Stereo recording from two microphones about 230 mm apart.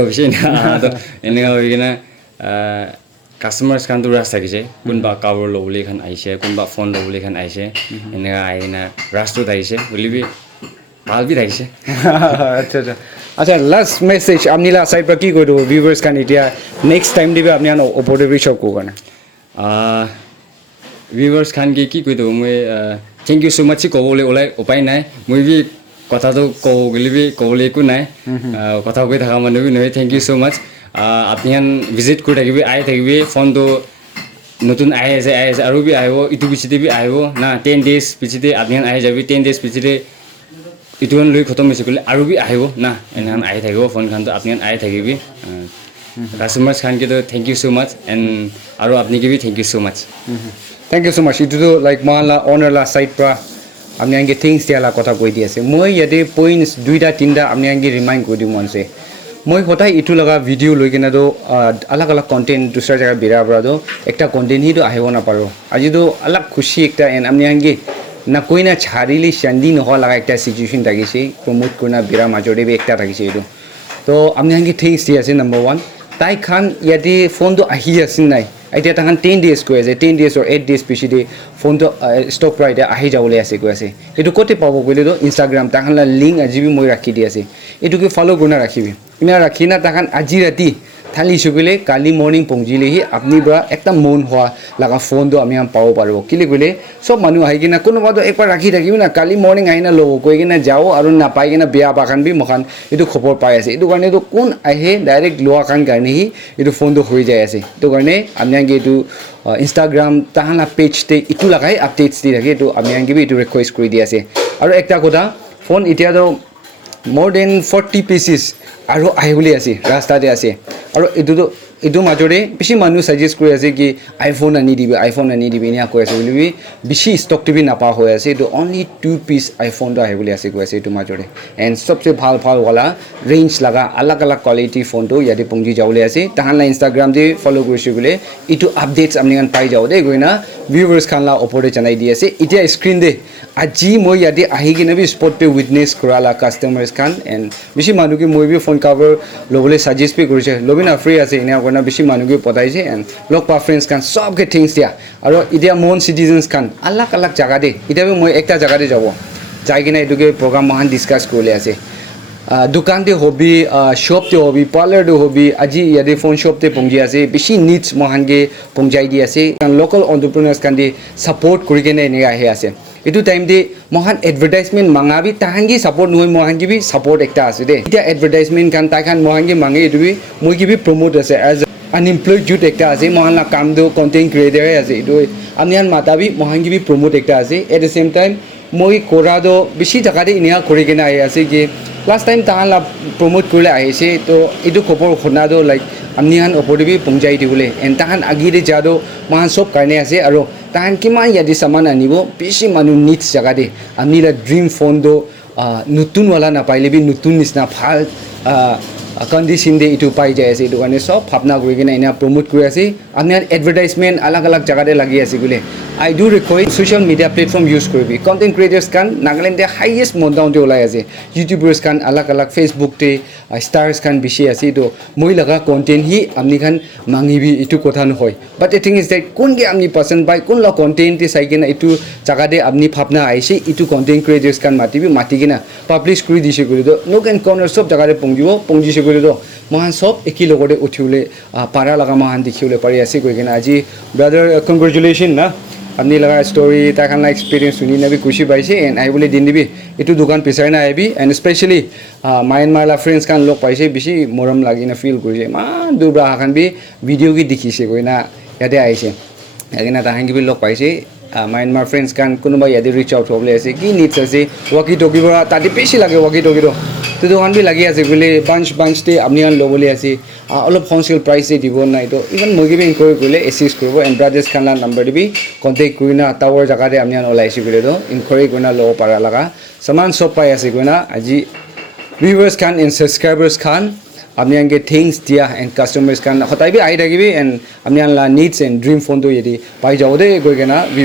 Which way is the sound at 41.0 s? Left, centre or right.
Right.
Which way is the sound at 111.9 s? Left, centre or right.
Right.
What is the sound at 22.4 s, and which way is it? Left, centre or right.
Speech, right.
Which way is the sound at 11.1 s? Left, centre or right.
Right.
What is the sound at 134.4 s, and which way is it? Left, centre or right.
Speech, right.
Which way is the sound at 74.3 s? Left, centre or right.
Right.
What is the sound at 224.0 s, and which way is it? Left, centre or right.
A man's voice, right.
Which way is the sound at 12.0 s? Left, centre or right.
Centre.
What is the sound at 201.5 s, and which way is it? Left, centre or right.
Speech, right.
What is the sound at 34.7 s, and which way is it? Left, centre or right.
Speech, right.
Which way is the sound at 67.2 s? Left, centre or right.
Right.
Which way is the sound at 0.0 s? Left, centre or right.
Right.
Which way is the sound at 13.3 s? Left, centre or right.
Centre.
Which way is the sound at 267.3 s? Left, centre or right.
Right.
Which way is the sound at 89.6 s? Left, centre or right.
Right.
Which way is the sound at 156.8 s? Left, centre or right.
Right.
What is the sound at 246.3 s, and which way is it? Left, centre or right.
A man's voice, right.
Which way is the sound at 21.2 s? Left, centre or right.
Right.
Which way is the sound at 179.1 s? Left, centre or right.
Right.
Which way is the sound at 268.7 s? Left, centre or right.
Right.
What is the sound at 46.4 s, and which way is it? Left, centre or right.
Speech, right.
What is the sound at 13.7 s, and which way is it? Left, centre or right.
Speech, right.